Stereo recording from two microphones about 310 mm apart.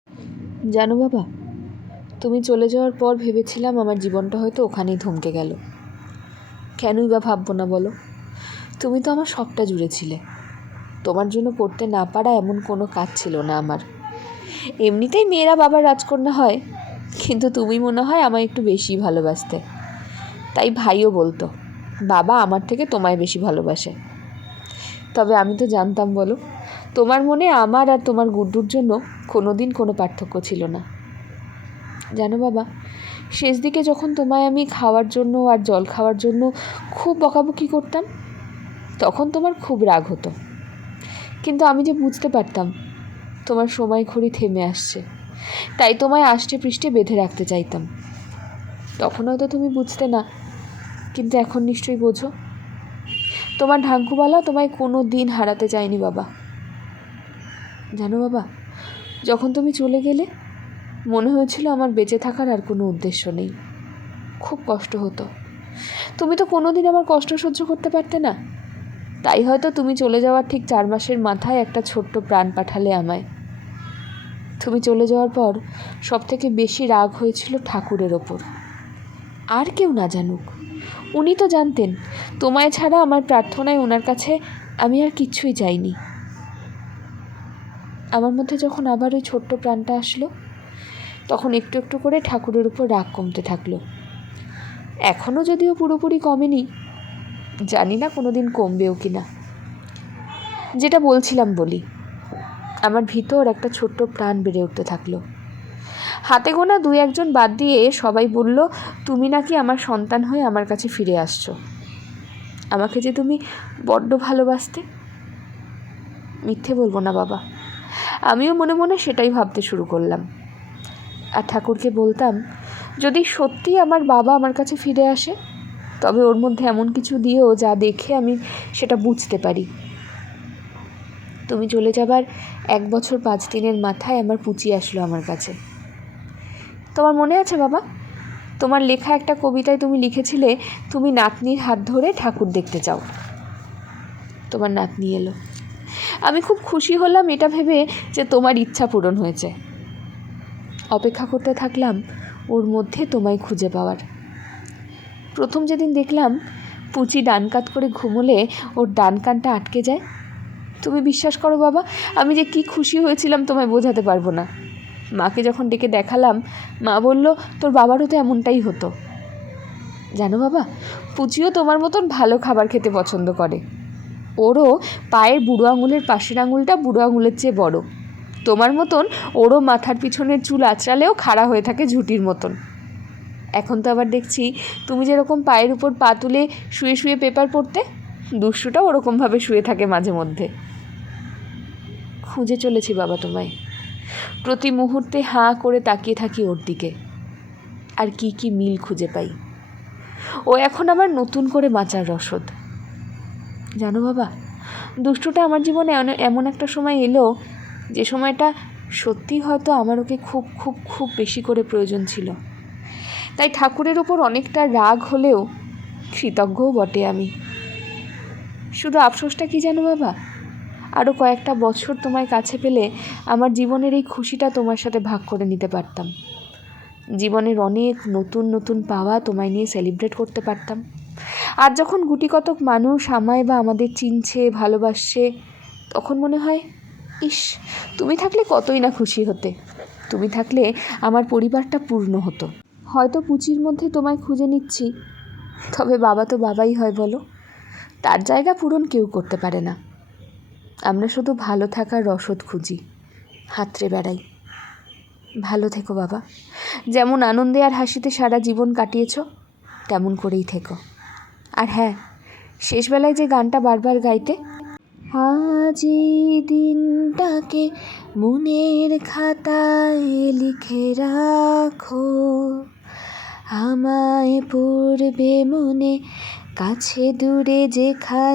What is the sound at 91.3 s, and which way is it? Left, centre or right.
Speech, centre.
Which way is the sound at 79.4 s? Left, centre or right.
Centre.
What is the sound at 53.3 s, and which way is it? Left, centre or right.
A woman's voice, centre.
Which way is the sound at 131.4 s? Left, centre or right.
Centre.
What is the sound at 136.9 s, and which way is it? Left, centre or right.
A woman's voice, centre.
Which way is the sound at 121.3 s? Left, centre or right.
Centre.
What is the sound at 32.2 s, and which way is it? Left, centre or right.
A woman's voice, centre.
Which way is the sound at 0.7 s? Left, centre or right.
Centre.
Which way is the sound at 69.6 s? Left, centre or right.
Centre.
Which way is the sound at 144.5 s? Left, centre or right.
Centre.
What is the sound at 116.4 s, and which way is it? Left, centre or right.
A woman's voice, centre.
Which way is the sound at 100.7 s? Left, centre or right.
Centre.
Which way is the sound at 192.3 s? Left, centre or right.
Centre.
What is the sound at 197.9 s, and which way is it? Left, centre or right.
A woman's voice, centre.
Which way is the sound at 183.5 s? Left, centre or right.
Centre.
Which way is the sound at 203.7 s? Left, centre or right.
Centre.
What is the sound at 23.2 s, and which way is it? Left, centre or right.
A woman's voice, centre.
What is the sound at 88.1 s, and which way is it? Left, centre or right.
Speech, centre.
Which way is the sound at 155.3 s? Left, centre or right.
Centre.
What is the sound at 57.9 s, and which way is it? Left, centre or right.
A woman's voice, centre.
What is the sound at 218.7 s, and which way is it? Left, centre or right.
A woman's voice, centre.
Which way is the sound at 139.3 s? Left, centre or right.
Centre.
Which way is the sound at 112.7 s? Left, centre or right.
Centre.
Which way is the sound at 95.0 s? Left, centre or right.
Centre.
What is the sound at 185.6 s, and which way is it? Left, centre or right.
A woman's voice, centre.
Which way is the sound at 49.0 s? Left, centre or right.
Centre.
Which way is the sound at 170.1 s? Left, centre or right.
Centre.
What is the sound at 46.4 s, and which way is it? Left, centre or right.
A woman's voice, centre.